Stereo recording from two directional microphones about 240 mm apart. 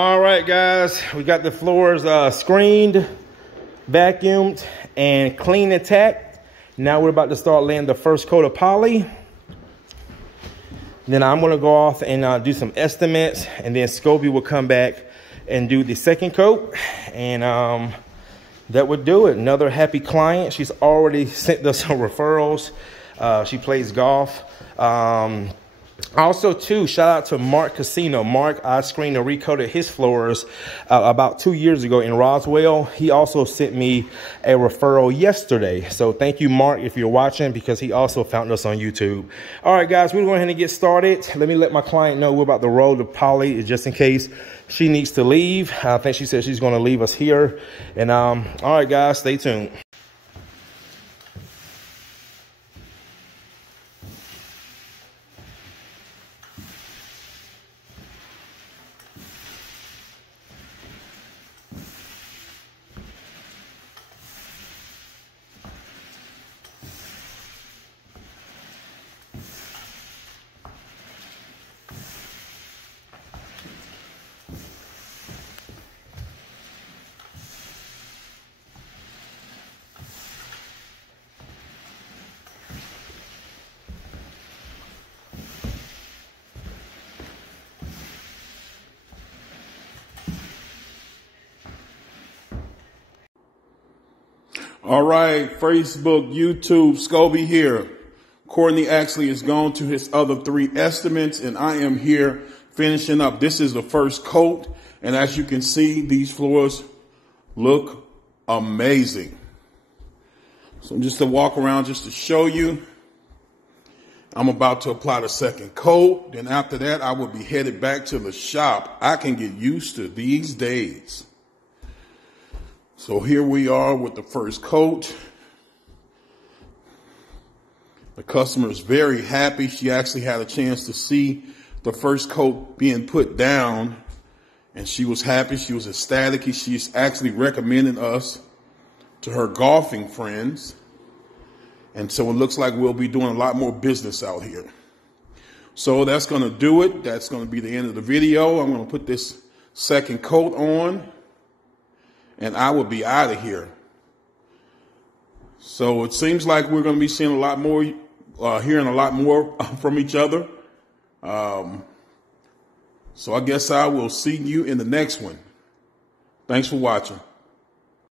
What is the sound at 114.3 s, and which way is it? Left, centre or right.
A man's voice, centre.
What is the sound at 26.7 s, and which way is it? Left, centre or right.
A man's voice, centre.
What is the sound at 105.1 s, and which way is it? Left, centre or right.
A man's voice, centre.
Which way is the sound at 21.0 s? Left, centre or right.
Centre.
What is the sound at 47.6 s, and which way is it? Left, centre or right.
Speech, centre.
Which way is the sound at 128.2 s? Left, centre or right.
Centre.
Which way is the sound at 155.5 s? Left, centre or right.
Centre.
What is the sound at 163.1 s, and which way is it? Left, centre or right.
A man's voice, centre.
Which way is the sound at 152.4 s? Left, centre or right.
Centre.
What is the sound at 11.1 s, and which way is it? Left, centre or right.
A man's voice, centre.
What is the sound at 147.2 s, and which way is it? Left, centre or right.
A man's voice, centre.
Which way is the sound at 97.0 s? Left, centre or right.
Centre.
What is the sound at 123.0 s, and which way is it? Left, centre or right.
A man's voice, centre.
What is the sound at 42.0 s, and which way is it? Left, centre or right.
A man's voice, centre.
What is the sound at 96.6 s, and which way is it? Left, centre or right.
Speech, right.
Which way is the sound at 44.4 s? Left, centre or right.
Centre.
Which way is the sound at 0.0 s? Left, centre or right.
Centre.